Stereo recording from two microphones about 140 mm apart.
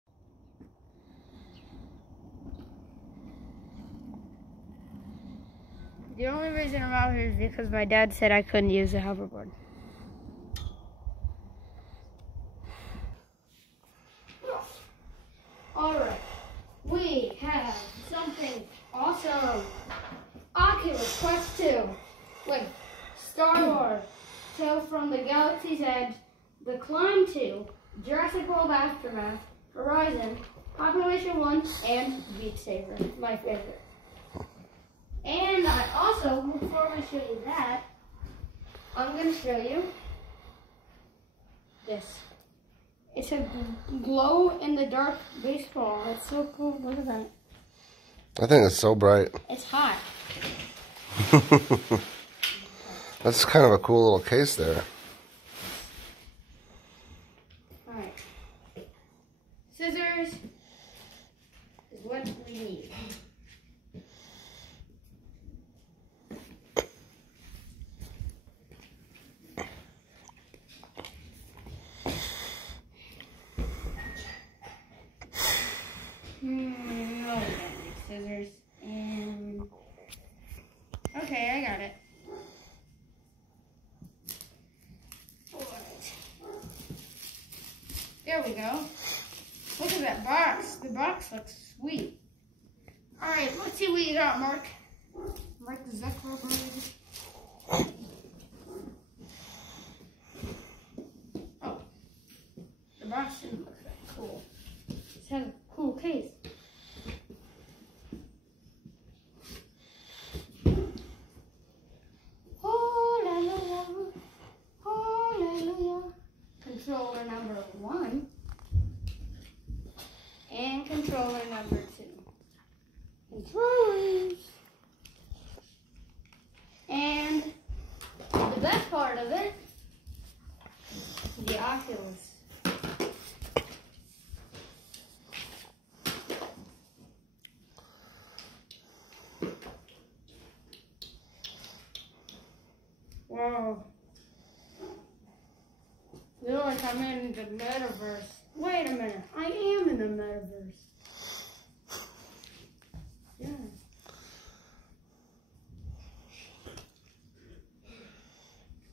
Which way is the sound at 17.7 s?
5° left (ahead or behind).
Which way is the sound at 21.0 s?
Centre (ahead or behind).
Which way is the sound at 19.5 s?
5° left (ahead or behind).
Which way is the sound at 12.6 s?
10° left (ahead or behind).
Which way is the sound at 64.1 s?
25° left (ahead or behind).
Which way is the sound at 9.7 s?
15° left (ahead or behind).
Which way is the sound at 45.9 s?
25° left (ahead or behind).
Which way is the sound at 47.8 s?
5° left (ahead or behind).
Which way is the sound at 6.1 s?
20° left (ahead or behind).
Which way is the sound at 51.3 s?
10° left (ahead or behind).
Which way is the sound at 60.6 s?
20° left (ahead or behind).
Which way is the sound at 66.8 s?
20° left (ahead or behind).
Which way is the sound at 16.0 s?
10° left (ahead or behind).